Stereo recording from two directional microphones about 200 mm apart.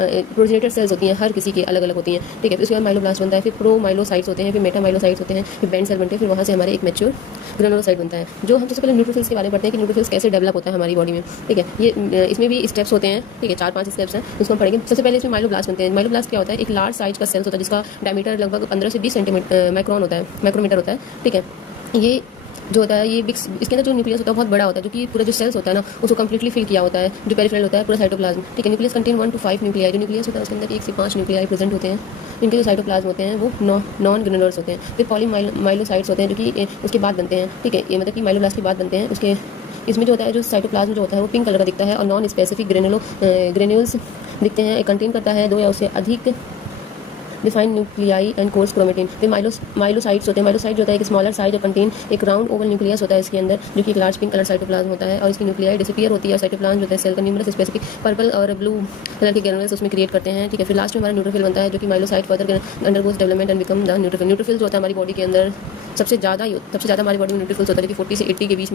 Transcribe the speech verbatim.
Progenitor sales होती हैं, हर किसी के अलग अलग होती हैं, ठीक है। फिर उसके बाद माइलोब्लास्ट बनता है, फिर प्रोमाइलोसाइट्स होते हैं, फिर मेटामाइलोसाइट्स होते हैं, फिर बेंड सेल बनते हैं, फिर वहाँ से हमारे एक मैच्योर ग्रेनुलोसाइट बनता है। जो हम सबसे पहले न्यूट्रोफिल्स के बारे में पढ़ते हैं कि न्यूट्रोफिल्स कैसे डेवलप होता है हमारी बॉडी में, ठीक है। ये इसमें भी स्टेप्स होते हैं, ठीक है, चार पांच स्टेप्स हैं, उसको हम पढ़ेंगे। सबसे पहले इसमें माइलोब्लास्ट बनते हैं। माइलोब्लास्ट क्या होता है? एक लार्ज साइज का सेल्स होता है जिसका डायमीटर लगभग पंद्रह से बीस सेंटीमीटर माइक्रोन होता है, माइक्रोमीटर होता है, ठीक है। ये जो होता है ये बिक्स इसके अंदर जो न्यूक्लियस होता है बहुत बड़ा होता है, जो कि पूरा जो सेल्स होता है ना उसको कंप्लीटली फिल किया होता है। जो पेरिफेरल होता है पूरा साइटोप्लाज्म, ठीक है। Nucleus contain one two five nuclei, जो न्यूक्लियस होता है उसके अंदर एक से पाँच न्यूक्लियाई प्रेजेंट होते हैं। इनके जो साइटोप्लाज्म होते हैं वो नॉन ग्रेनुलर्स होते हैं। फिर पॉलीमाइलोसाइट्स होते हैं जो कि उसके बाद बनते हैं, ठीक है। ये मतलब कि माइलोब्लास्ट के बाद बनते हैं। उसके इसमें जो होता है जो साइटोप्लाज्म जो होता है वो पिंक कलर का दिखता है और नॉन स्पेसिफिक ग्रेनुलो ग्रेन्यूल्स दिखते हैं। कंटेन करता है दो या उससे अधिक defined nuclei and course chromatin. फिर माइलो माइलोसाइट्स होते हैं। माइलोसाइट जो होता है एक स्मॉलर साइज और कंटेन एक राउंड ओवल न्यूक्लियस होता है इसके अंदर, जो कि एक लार्ज पिंक कलर साइटोप्लाज्म होता है और इसकी न्यूक्लियाई डिसअपीयर होती है। और साइटोप्लाज्म जो होता है सेल का न्यूमरस स्पेसिफिक पर्पल और ब्लू कलर के ग्रेनुल्स उसमें क्रिएट करते हैं, ठीक है। फिर लास्ट में हमारा न्यूट्रोफिल बनता है जो कि माइलोसाइट further undergoes development and become the neutrophil. Neutrophil जो होता है हमारी बॉडी के अंदर सबसे ज़्यादा सबसे ज़्यादा हमारी बॉडी में न्यूट्रोफिल्स होता है, कि फोर्टी से एट्टी के बीच में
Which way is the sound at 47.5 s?
35° left (ahead or behind).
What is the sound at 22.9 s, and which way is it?
Speech, 45° left (ahead or behind).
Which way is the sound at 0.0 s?
40° left (ahead or behind).